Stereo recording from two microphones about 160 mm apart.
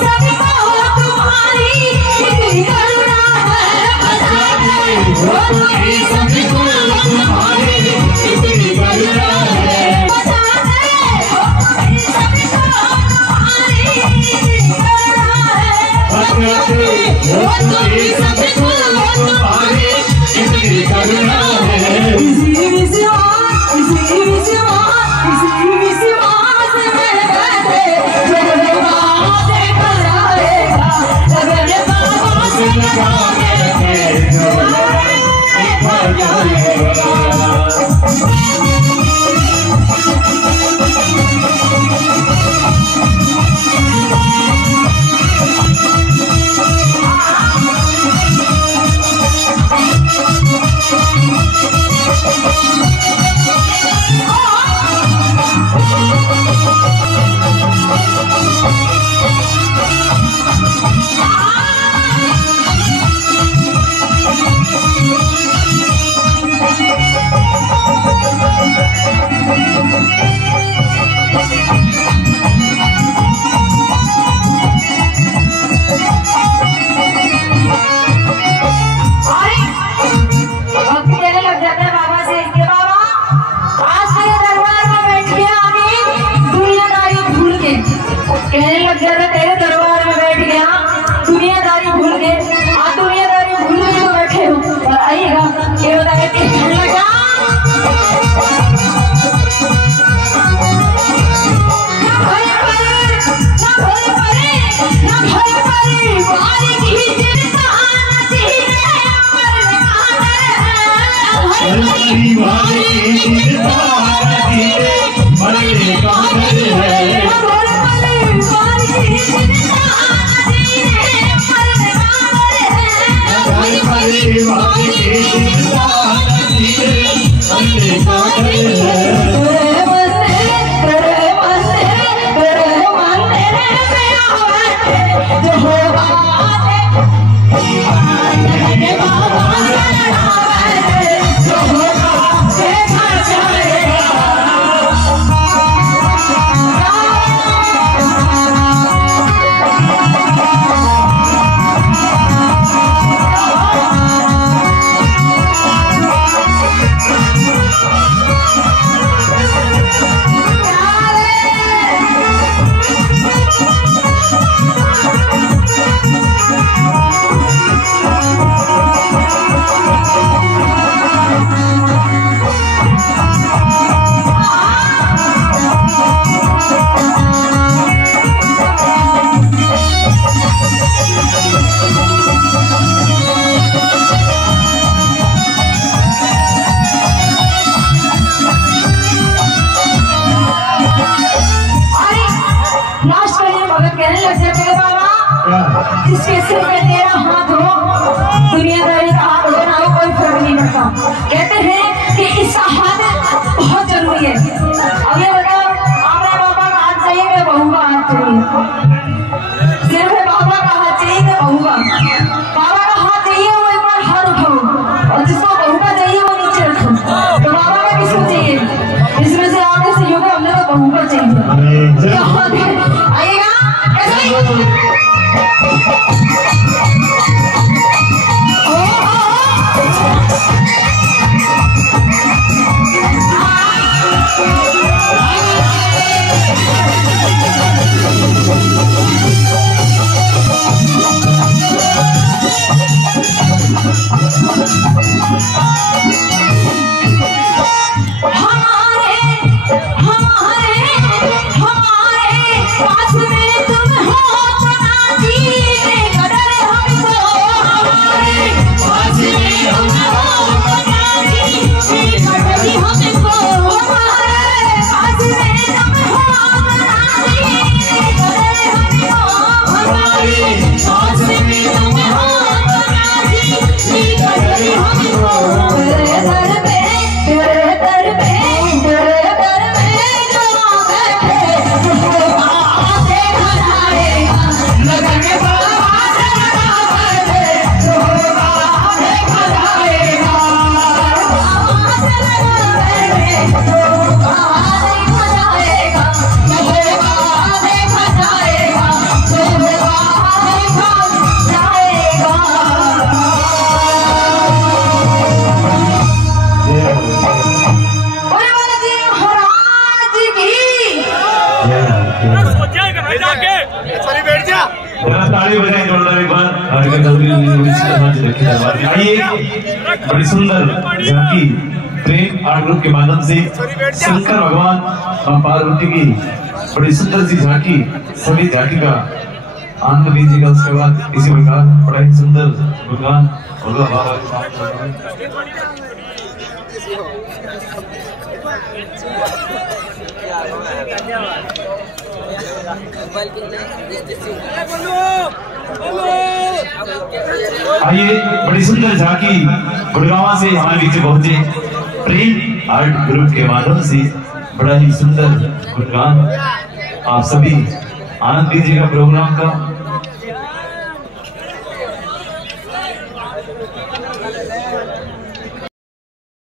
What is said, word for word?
जिसके सिर में तेरा हाथ हो, दुनियादारी का हाथ हो ना हो, कोई फर्क नहीं पड़ता। कहते हैं कि इस शहादत बहुत जरूरी है। अब ये बताओ आपने बाबा का हाथ चाहिए कि बहू का हाथ चाहिए? सिर्फ बाबा का हाथ चाहिए कि बहू का? बाबा का हाथ चाहिए वो एक बार हाथ उठाओ, और जिसको बहू का चाहिए वो नीचे रखो। तो बाबा का किसको चाहिए? इसमें से आपके सहयोग हमने तो बहू का चाहिए। आइएगा बड़ी सुंदर झांकी प्रेम आर्ट ग्रुप के माध्यम से शंकर भगवान मां पार्वती की बड़ी सुंदर सी झांकी, सभी झांकी का आनंद लीजिएगा। उसके बाद इसी प्रकार बड़ा ही सुंदर भगवान आइए बड़ी सुंदर झांकी गुड़गांव से हमारे बीच पहुंचे प्रेम आर्ट ग्रुप के माध्यम से बड़ा ही सुंदर गुणगान आप सभी आनंद लीजिएगा प्रोग्राम का।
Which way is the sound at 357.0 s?
35° right (ahead or behind).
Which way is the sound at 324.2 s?
35° right (ahead or behind).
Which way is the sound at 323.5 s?
Centre (ahead or behind).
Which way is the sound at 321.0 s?
50° right (ahead or behind).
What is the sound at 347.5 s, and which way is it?
A man's voice, 50° right (ahead or behind).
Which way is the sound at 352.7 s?
40° right (ahead or behind).